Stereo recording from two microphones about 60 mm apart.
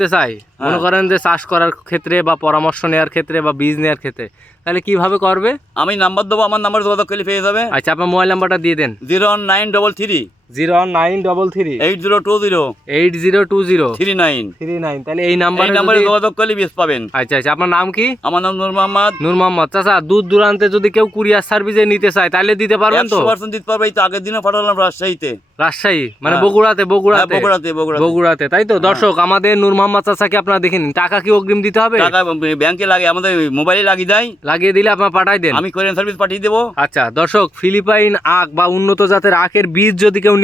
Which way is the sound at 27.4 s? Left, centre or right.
Left.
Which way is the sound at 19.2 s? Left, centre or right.
Centre.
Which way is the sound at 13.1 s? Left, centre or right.
Centre.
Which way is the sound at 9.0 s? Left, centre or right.
Left.